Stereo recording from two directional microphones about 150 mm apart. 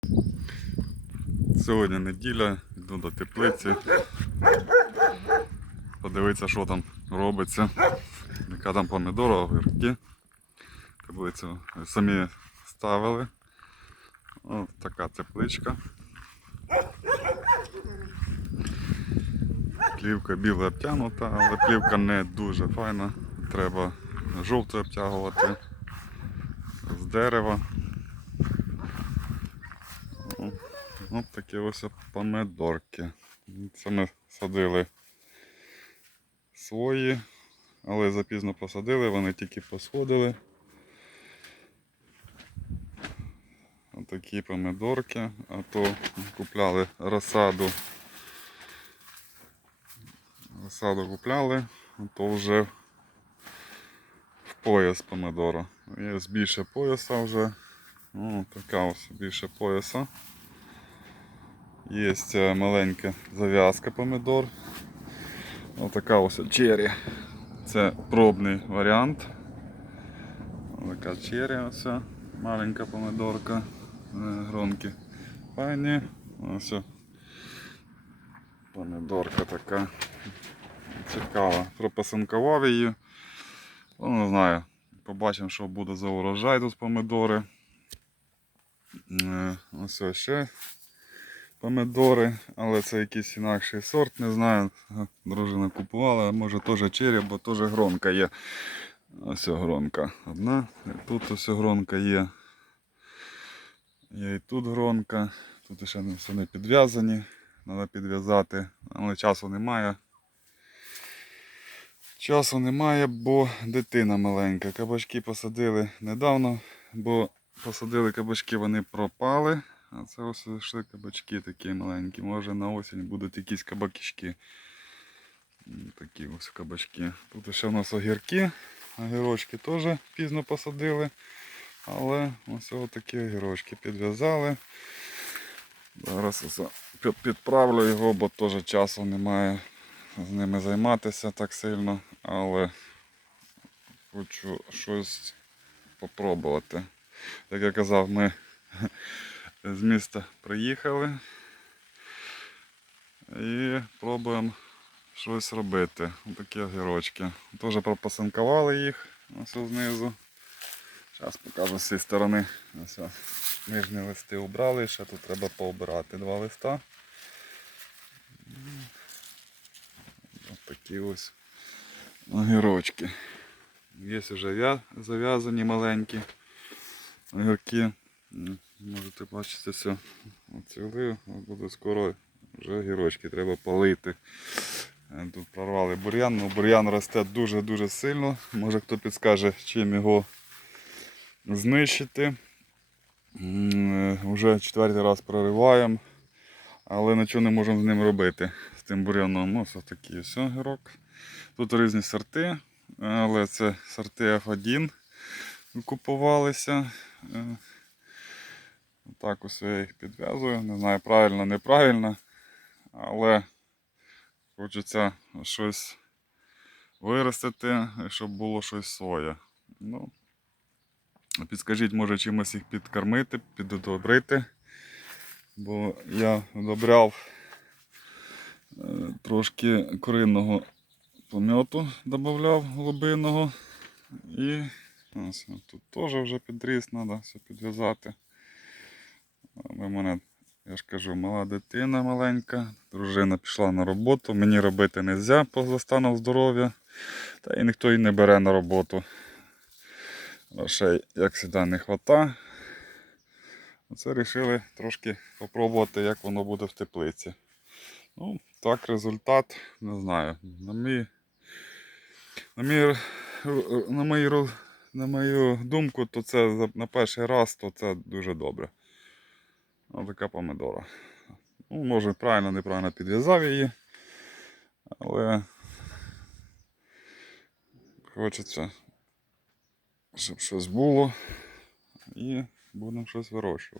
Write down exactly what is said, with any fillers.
Сьогодні неділя, йду до теплиці. Подивитися, що там робиться. Яка там помідора, огірки. Теплицю самі ставили. Ось така тепличка. Плівка біла обтягнута, але плівка не дуже файна. Треба жовту обтягувати з дерева. Ось такі ось помидорки. Це ми садили свої, але запізно посадили, вони тільки посходили. Ось такі помидорки, а то купляли розсаду. Розсаду купляли, а то вже в пояс помидора. Є більше пояса вже. О, така ось більше пояса. Є маленька зав'язка помидор. Ось така ось черрі. Це пробний варіант. Ось така черрі ось. Маленька помидорка. Гронки файні. Ось помидорка така цікава. Пропасинкував її. Ну, не знаю. Побачимо, що буде за урожай тут помидори. Ось ще помидори, але це якийсь інакший сорт, не знаю. Дружина купувала, може теж черрі, бо теж гронка є. Ось гронка одна, і тут ось гронка є. Є і тут гронка, тут ще не все не підв'язані, треба підв'язати, але часу немає. Часу немає, бо дитина маленька. Кабачки посадили недавно, бо посадили кабачки, вони пропали. А це ось йшли кабачки такі маленькі. Може на осінь будуть якісь кабачки. Такі ось кабачки. Тут ще в нас огірки. Огірочки теж пізно посадили. Але ось ось такі огірочки підв'язали. Зараз ось підправлю його, бо теж часу немає з ними займатися так сильно. Але хочу щось спробувати. Як я казав, ми з міста приїхали і пробуємо щось робити. Ось такі огірочки. Теж пропасинкували їх ось знизу. Зараз покажу з цієї сторони. Ось нижні листи убрали, ще тут треба пообирати два листа. Ось такі ось огірочки. Є вже зав'язані маленькі огірки. Можете бачити, все оцвіли, буде скоро вже огірочки треба полити. Тут прорвали бур'ян, ну бур'ян росте дуже-дуже сильно. Може хто підскаже, чим його знищити. Вже четвертий раз прориваємо, але нічого не можемо з ним робити, з тим бур'яном. Ось такий ось огірок. Тут різні сорти, але це сорти еф один купувалися. Так ось я їх підв'язую, не знаю правильно, неправильно, але хочеться щось виростити, щоб було щось своє. Ну, підскажіть, може чимось їх підкормити, підудобрити, бо я удобряв трошки куриного пом'яту, додавав глибинного, і ось тут теж вже підріс, треба все підв'язати. Але в мене, я ж кажу, мала дитина маленька, дружина пішла на роботу, мені робити не можна поза станом здоров'я, та і ніхто її не бере на роботу. Грошей, як завжди, не вистачає. Оце вирішили трошки спробувати, як воно буде в теплиці. Ну, так, результат, не знаю. На мій, на мій, на мою, на мою думку, то це на перший раз, то це дуже добре. Ось така помидора. Ну, може правильно, неправильно підв'язав її, але хочеться, щоб щось було і будемо щось вирощувати.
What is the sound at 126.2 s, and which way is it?
Speech, centre (ahead or behind).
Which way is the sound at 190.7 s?
25° right (ahead or behind).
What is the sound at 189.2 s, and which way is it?
Speech, 5° right (ahead or behind).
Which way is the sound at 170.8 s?
20° right (ahead or behind).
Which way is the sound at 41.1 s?
Centre (ahead or behind).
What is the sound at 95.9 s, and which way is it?
Speech, 55° right (ahead or behind).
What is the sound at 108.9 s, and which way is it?
Speech, 5° right (ahead or behind).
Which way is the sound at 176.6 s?
15° left (ahead or behind).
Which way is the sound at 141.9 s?
5° left (ahead or behind).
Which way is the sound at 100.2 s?
20° left (ahead or behind).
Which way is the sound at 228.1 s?
25° right (ahead or behind).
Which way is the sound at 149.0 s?
Centre (ahead or behind).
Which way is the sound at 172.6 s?
5° right (ahead or behind).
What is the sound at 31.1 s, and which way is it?
Speech, centre (ahead or behind).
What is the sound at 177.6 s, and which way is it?
Speech, 5° left (ahead or behind).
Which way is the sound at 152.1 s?
5° left (ahead or behind).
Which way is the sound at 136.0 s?
15° right (ahead or behind).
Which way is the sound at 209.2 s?
10° left (ahead or behind).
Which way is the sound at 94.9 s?
45° right (ahead or behind).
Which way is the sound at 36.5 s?
Centre (ahead or behind).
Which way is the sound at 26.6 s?
25° right (ahead or behind).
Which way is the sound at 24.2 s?
5° right (ahead or behind).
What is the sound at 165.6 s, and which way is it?
Speech, 15° right (ahead or behind).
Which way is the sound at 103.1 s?
Centre (ahead or behind).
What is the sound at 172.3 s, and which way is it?
Speech, 20° right (ahead or behind).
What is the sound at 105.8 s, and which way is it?
Speech, 40° right (ahead or behind).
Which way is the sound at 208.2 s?
5° left (ahead or behind).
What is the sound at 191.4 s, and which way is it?
Speech, 10° right (ahead or behind).